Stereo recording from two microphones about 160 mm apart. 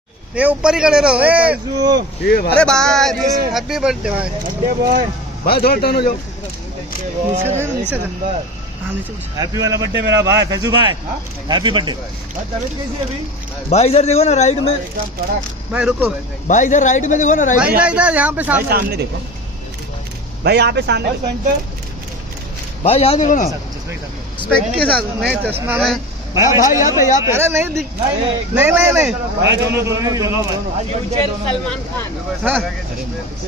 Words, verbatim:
ये ऊपर ही खड़े रहो। अरे भाई हैप्पी बर्थडे भाई। बर्थडे बॉय भाई थोड़ा टर्न हो जाओ। नीचे जाओ नीचे जाओ। हां नीचे। हैप्पी वाला बर्थडे मेरा भाई फैजू भाई। हैप्पी बर्थडे भाई। तबीयत कैसी है अभी भाई? इधर देखो ना राइट में भाई। रुको भाई इधर राइट में देखो ना। राइट भाई इधर यहाँ पे सामने सामने देखो भाई। यहाँ पे सामने सेंटर भाई। यहाँ देखो ना स्पेक्ट के साथ मैं चश्मा में भाई। यहाँ पे यहाँ पे अरे नहीं दिख नहीं नहीं नहीं भाई दोनों दोनों सलमान खान। हाँ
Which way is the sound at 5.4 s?
75° left (ahead or behind).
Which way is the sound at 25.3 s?
10° right (ahead or behind).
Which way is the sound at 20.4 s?
90° right.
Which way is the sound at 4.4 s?
70° right (ahead or behind).